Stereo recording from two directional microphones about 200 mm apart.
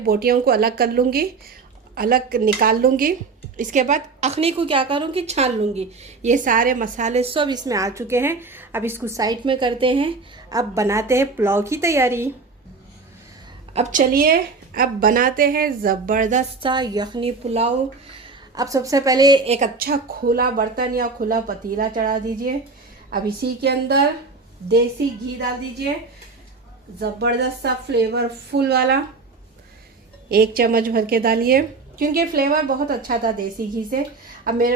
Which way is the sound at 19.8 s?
50° right (ahead or behind).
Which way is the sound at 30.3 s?
50° right (ahead or behind).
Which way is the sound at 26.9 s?
55° right (ahead or behind).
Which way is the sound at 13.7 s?
45° right (ahead or behind).